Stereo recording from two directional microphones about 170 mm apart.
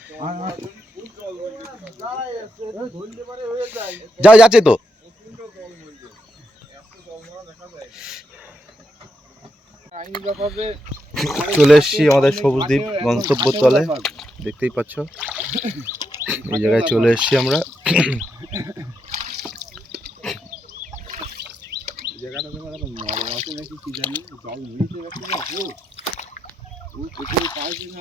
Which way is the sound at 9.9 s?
45° right (ahead or behind).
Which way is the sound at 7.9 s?
5° right (ahead or behind).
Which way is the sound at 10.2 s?
40° right (ahead or behind).